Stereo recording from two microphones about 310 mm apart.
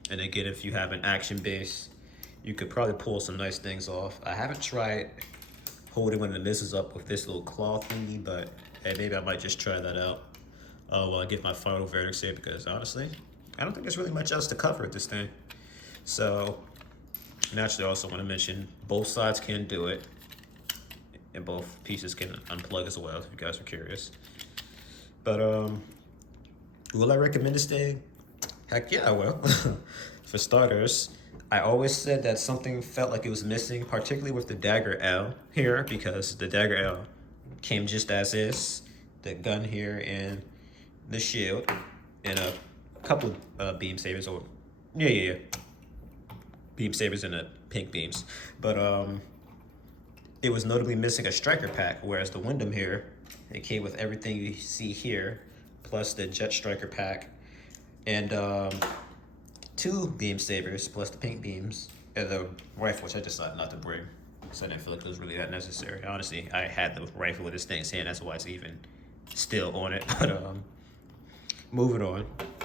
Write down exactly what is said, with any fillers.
And again, if you have an action base, you could probably pull some nice things off. I haven't tried holding one of the missiles up with this little claw thingy, but hey, maybe I might just try that out. Oh, well, I give my final verdict here because honestly, I don't think there's really much else to cover at this thing. So, naturally, I also want to mention both sides can do it, and both pieces can unplug as well, if you guys are curious. But, um, will I recommend this thing? Heck yeah, I will. For starters, I always said that something felt like it was missing, particularly with the Dagger L here, because the Dagger L came just as is, the gun here and the shield, and a couple of uh, beam sabers, or yeah, yeah, yeah, beam sabers and the pink beams. But um, it was notably missing a striker pack, whereas the Wyndham here, it came with everything you see here, plus the jet striker pack, and um, two beam sabers plus the pink beams, and the rifle, which I decided not to bring, so I didn't feel like it was really that necessary. Honestly, I had the rifle with this thing's hand, that's why it's even still on it. But um, moving on,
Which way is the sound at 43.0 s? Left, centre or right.
Centre.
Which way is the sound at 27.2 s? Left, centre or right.
Centre.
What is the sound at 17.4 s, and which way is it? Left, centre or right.
Speech, centre.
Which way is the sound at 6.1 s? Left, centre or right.
Centre.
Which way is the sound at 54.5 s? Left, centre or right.
Centre.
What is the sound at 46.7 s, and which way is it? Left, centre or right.
Speech, centre.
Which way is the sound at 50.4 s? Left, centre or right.
Centre.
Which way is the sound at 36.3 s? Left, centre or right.
Centre.